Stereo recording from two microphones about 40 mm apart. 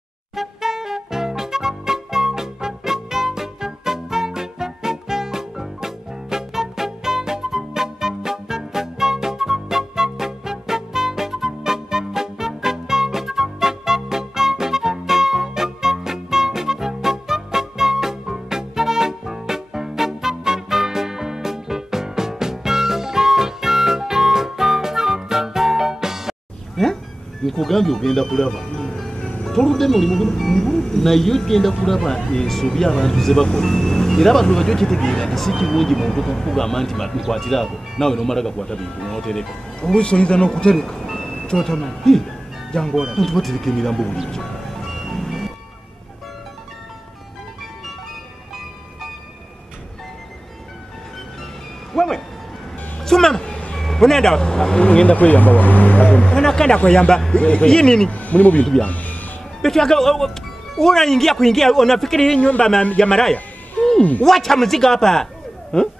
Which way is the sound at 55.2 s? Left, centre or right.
Left.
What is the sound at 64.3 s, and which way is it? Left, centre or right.
A man's voice, centre.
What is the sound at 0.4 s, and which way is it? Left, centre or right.
Music, centre.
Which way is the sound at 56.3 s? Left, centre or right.
Centre.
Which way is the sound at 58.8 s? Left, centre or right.
Left.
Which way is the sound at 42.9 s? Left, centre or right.
Centre.